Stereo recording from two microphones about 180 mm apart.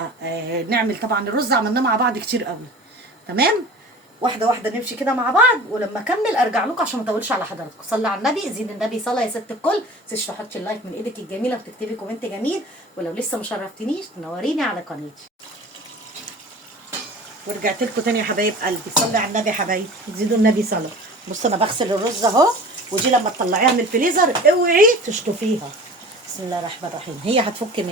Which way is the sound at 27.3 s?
30° right (ahead or behind).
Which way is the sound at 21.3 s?
40° right (ahead or behind).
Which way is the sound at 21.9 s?
20° right (ahead or behind).